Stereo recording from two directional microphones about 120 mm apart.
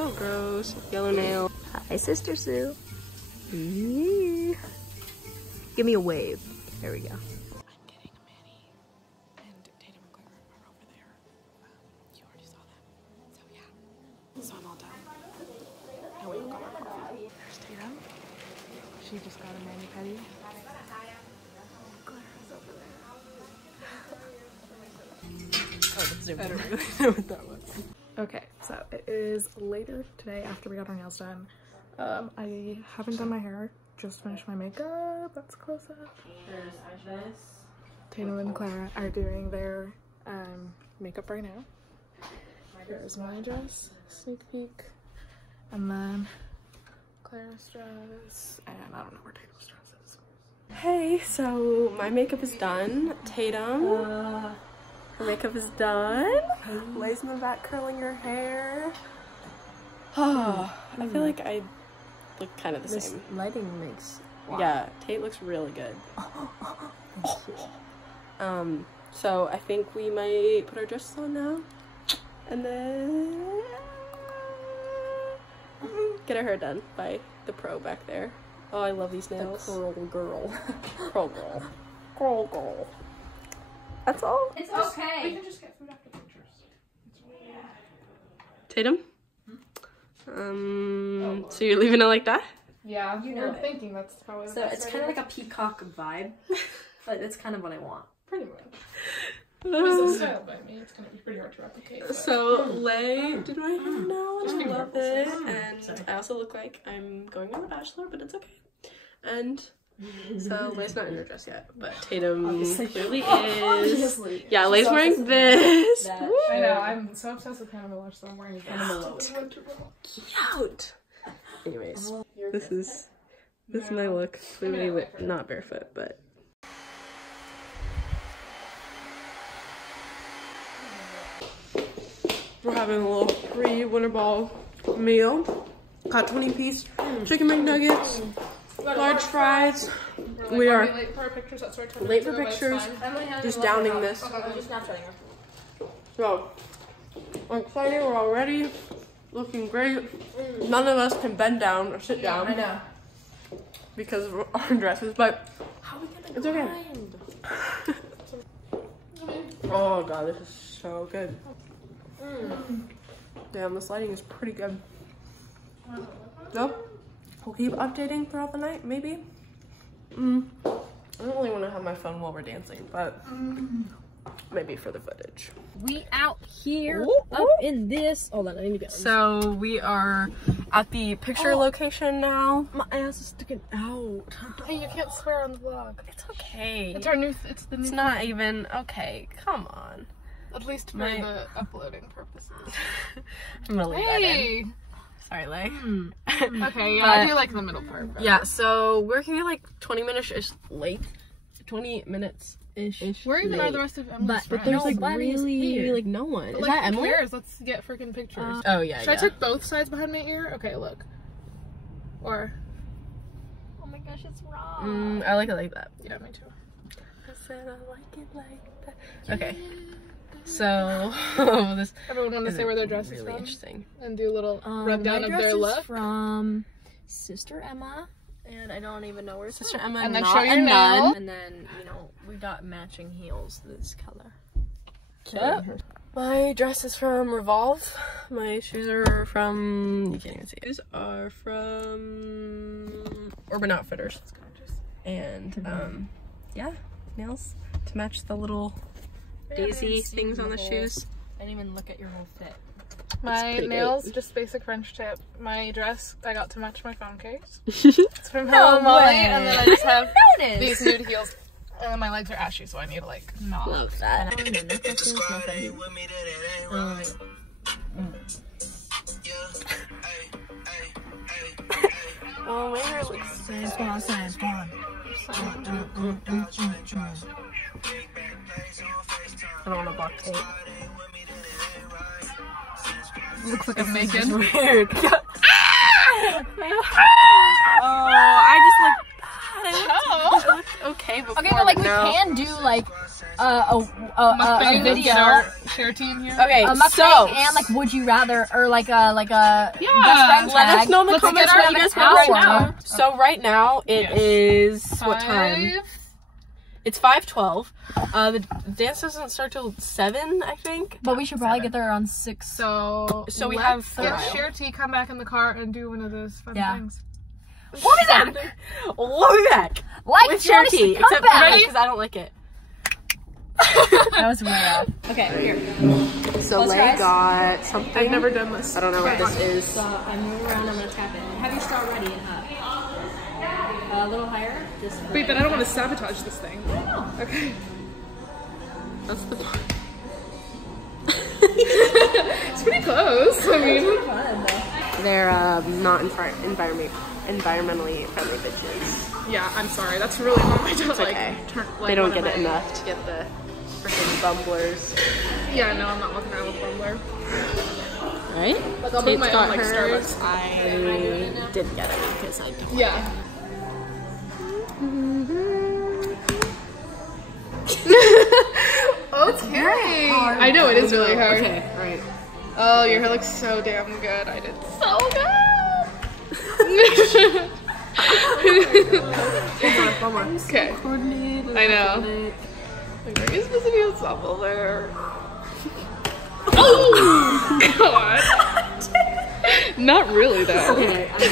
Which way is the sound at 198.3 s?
10° right (ahead or behind).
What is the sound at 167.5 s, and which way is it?
A woman's voice, 20° right (ahead or behind).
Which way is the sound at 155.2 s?
Centre (ahead or behind).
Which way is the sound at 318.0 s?
10° left (ahead or behind).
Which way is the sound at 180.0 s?
10° right (ahead or behind).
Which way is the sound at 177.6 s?
10° right (ahead or behind).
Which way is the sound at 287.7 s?
15° right (ahead or behind).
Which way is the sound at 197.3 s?
50° left (ahead or behind).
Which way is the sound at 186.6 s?
5° right (ahead or behind).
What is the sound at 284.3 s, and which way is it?
Speech, 15° right (ahead or behind).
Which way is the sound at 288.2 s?
5° left (ahead or behind).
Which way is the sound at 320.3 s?
5° right (ahead or behind).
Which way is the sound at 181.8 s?
40° left (ahead or behind).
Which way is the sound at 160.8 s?
Centre (ahead or behind).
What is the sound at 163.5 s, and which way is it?
A woman's voice, 25° right (ahead or behind).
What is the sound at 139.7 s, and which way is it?
A woman's voice, 30° right (ahead or behind).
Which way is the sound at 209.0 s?
40° left (ahead or behind).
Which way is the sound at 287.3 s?
10° left (ahead or behind).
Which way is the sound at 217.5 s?
10° right (ahead or behind).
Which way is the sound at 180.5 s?
10° left (ahead or behind).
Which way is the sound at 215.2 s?
10° right (ahead or behind).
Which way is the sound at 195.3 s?
15° right (ahead or behind).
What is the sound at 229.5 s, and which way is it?
Speech, 45° right (ahead or behind).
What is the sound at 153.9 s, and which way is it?
Speech, 5° right (ahead or behind).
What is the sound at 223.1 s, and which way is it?
Speech, 10° right (ahead or behind).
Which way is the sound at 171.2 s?
10° right (ahead or behind).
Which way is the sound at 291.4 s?
10° left (ahead or behind).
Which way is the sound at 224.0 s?
45° left (ahead or behind).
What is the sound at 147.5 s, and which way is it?
Speech, 5° left (ahead or behind).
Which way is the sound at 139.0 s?
5° right (ahead or behind).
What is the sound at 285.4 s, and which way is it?
Screaming, 5° right (ahead or behind).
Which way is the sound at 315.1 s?
25° left (ahead or behind).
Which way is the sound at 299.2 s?
10° left (ahead or behind).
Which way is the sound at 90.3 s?
5° left (ahead or behind).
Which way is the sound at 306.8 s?
5° right (ahead or behind).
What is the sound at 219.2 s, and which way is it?
Speech, 10° right (ahead or behind).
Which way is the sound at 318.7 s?
5° right (ahead or behind).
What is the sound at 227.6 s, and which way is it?
Speech, centre (ahead or behind).